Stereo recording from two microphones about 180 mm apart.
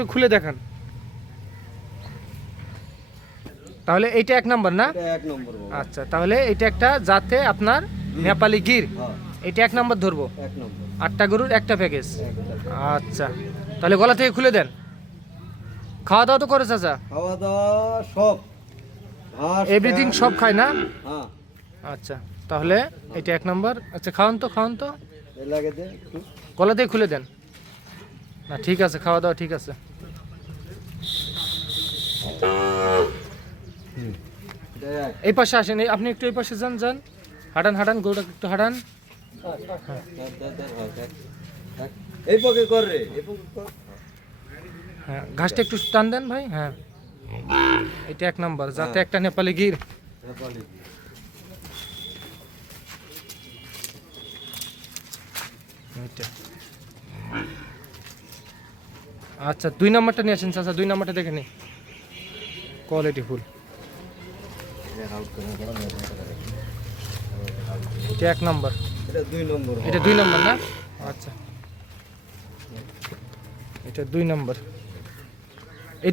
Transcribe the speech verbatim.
খুলে দেখান। তাহলে এইটা এক নম্বর না? এক নম্বর। আচ্ছা, তাহলে এটা একটা জাতে আপনার নেপালি গির, এটা এক নম্বর ধরবো। এক নম্বর। আটটা গরুর একটা প্যাকেজ। আচ্ছা, তাহলে গলা থেকে খুলে দেন। খাওয়া দাওয়া তো করে চাচা? খাওয়া দাওয়া সব এভরিথিং সব খায় না? হ্যাঁ। আচ্ছা, তাহলে এটা এক নম্বর। আচ্ছা, খাওয়ান তো খাওয়ান তো, গলা থেকে খুলে দেন। না ঠিক আছে, খাওয়া দাওয়া ঠিক আছে। এই পাশে আসেন, আপনি একটু এই পাশে যান, যান হাঁটান হাঁটান, গরুটা একটু হাঁটান। হ্যাঁ, ঘাসটা একটু টান দেন ভাই। হ্যাঁ, এটা এক নম্বর যাতে একটা নেপালি গির। আচ্ছা, দুই নম্বরটা নিয়ে আসেন চাচা, দুই নম্বরটা দেখে নি, কোয়ালিটি ফুল। এটা এক নম্বর, এটা দুই নম্বর, এটা দুই নম্বর না? আচ্ছা, এটা দুই নম্বর।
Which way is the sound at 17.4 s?
45° left (ahead or behind).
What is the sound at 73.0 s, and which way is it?
Music, 5° right (ahead or behind).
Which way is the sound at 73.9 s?
10° right (ahead or behind).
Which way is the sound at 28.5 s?
5° right (ahead or behind).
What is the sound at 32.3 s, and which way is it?
Music, 35° right (ahead or behind).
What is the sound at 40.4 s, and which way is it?
Speech, 35° right (ahead or behind).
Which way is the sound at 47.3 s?
30° right (ahead or behind).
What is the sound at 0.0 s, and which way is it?
Speech, 10° right (ahead or behind).